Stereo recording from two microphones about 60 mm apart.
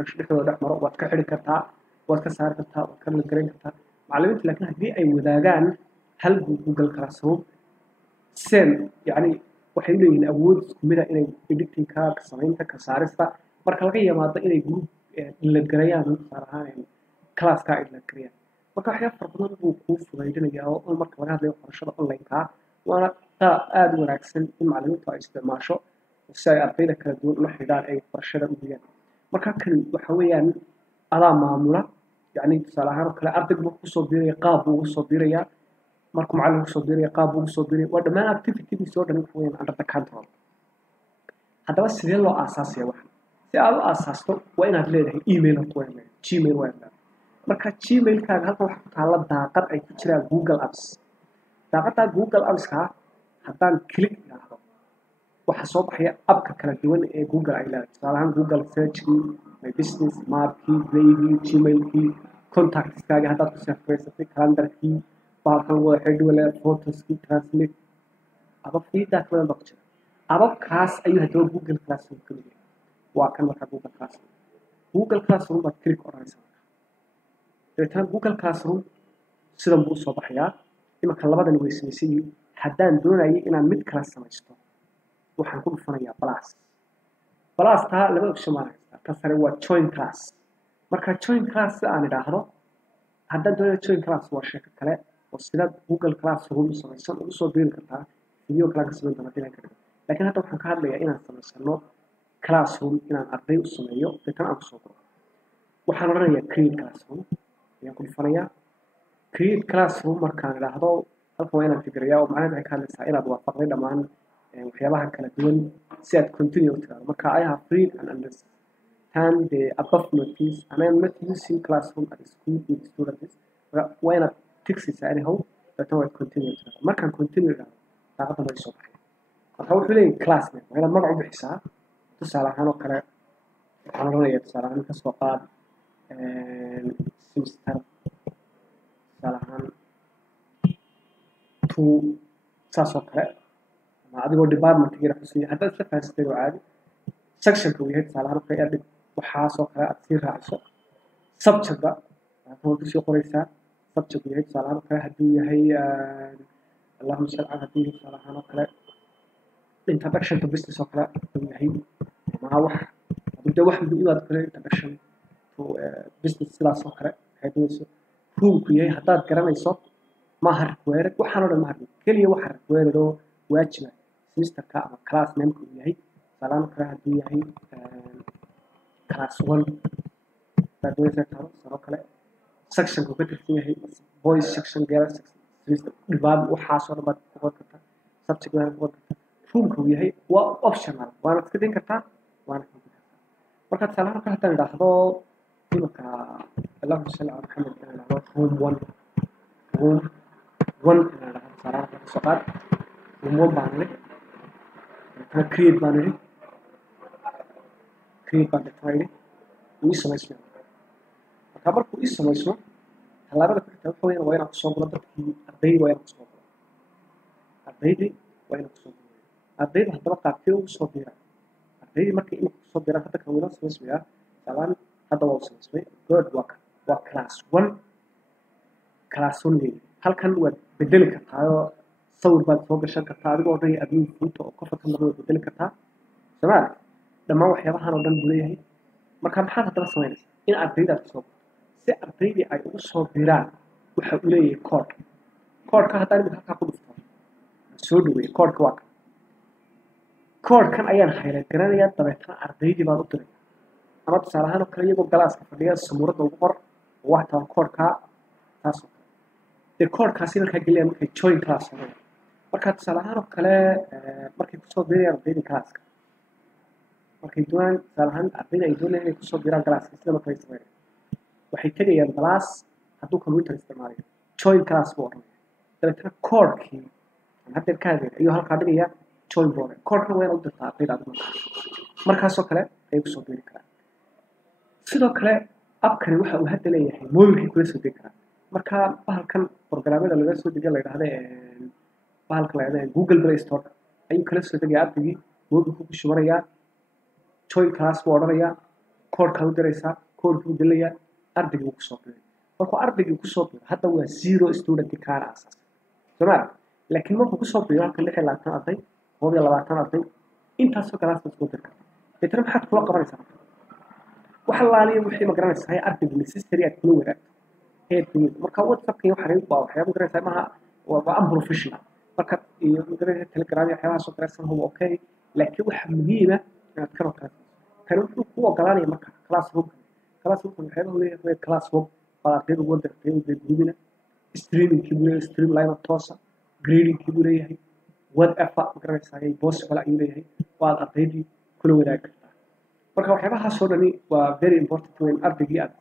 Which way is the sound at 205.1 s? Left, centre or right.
Centre.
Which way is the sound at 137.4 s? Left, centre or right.
Centre.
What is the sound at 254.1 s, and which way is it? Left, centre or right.
Speech, centre.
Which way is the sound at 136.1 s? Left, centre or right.
Centre.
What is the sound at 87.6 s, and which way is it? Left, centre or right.
Speech, centre.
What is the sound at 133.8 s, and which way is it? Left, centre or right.
Speech, centre.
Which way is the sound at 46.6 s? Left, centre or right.
Centre.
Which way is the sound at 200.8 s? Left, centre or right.
Centre.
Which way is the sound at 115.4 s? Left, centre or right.
Right.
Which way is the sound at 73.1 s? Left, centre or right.
Centre.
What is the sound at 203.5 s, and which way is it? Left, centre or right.
Speech, centre.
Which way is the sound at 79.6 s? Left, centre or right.
Centre.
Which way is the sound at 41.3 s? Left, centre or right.
Centre.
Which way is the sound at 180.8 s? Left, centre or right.
Centre.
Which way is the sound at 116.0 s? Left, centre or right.
Centre.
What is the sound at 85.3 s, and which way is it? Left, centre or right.
Speech, centre.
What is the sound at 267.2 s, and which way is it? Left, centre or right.
Speech, centre.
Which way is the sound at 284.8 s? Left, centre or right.
Centre.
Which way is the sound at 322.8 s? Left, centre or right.
Centre.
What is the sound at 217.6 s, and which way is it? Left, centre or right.
Speech, centre.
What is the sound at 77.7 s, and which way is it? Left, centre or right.
Speech, centre.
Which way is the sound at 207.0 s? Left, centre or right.
Centre.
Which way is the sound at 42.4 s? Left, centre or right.
Centre.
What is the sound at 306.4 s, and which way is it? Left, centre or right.
Speech, centre.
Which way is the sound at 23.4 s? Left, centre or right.
Centre.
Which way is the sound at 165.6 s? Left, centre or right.
Centre.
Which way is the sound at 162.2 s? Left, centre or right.
Centre.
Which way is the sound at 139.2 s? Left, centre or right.
Centre.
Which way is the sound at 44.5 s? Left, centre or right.
Centre.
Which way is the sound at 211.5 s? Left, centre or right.
Centre.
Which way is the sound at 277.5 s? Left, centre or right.
Centre.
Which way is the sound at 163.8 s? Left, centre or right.
Centre.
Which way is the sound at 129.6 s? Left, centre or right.
Centre.